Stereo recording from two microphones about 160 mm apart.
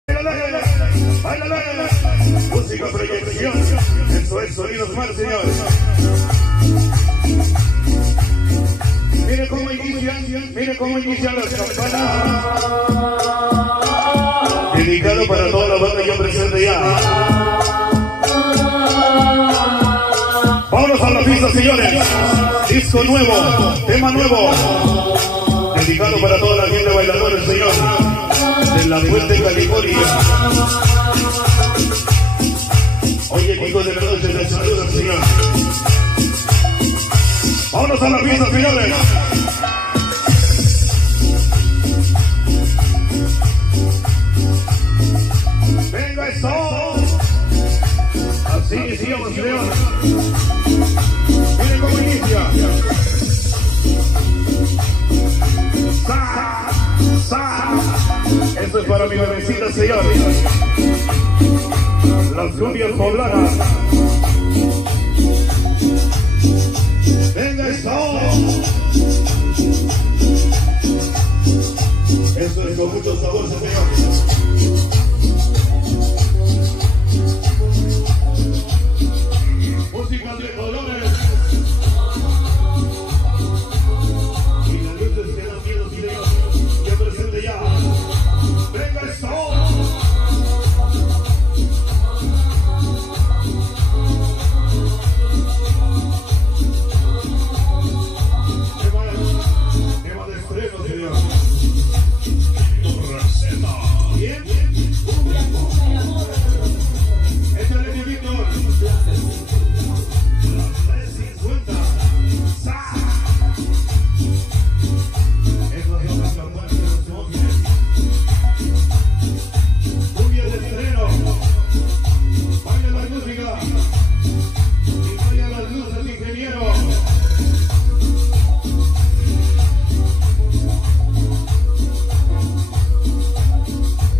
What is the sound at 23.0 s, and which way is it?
Speech, 60° left (ahead or behind).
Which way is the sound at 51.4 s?
25° left (ahead or behind).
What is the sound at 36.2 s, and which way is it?
Music, 60° left (ahead or behind).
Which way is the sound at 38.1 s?
60° left (ahead or behind).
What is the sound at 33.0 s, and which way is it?
Speech, 60° left (ahead or behind).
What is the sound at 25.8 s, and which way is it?
A man's voice, 55° left (ahead or behind).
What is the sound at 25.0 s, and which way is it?
Mantra, 15° left (ahead or behind).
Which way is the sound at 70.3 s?
45° right (ahead or behind).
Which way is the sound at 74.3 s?
60° left (ahead or behind).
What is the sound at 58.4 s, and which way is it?
Music, 10° left (ahead or behind).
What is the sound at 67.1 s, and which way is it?
Music, 55° right (ahead or behind).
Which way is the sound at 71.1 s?
60° left (ahead or behind).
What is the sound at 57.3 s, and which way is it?
Music, 25° left (ahead or behind).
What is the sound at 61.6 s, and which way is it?
Music, 5° right (ahead or behind).